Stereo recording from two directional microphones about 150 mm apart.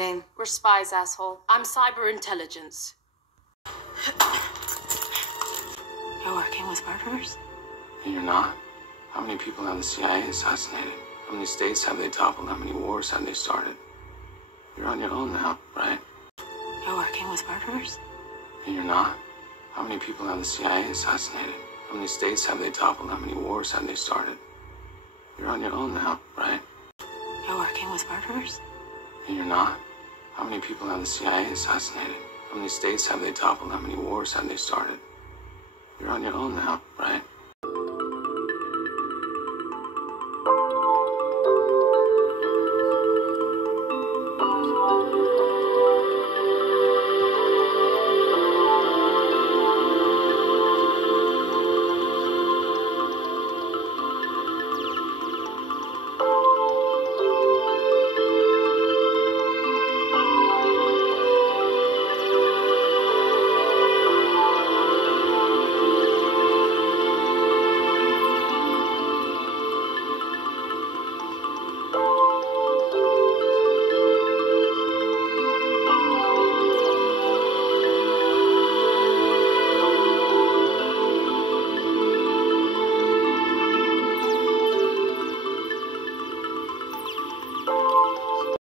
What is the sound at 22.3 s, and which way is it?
Speech, 35° right (ahead or behind).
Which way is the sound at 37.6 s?
30° left (ahead or behind).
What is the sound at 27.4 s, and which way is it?
Speech, 35° right (ahead or behind).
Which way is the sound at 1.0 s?
Centre (ahead or behind).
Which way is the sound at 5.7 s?
35° right (ahead or behind).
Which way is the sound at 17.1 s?
35° right (ahead or behind).